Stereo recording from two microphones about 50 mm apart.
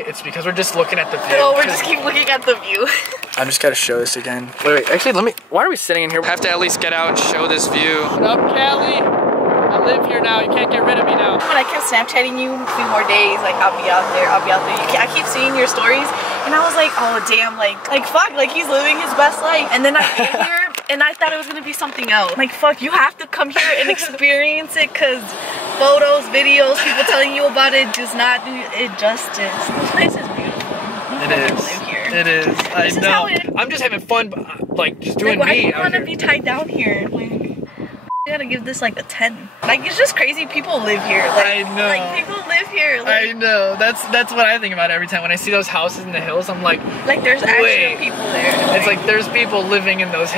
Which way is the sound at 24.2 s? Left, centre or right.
Centre.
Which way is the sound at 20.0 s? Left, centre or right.
Left.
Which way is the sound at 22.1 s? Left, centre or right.
Centre.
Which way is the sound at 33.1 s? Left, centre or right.
Right.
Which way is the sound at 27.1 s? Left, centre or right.
Centre.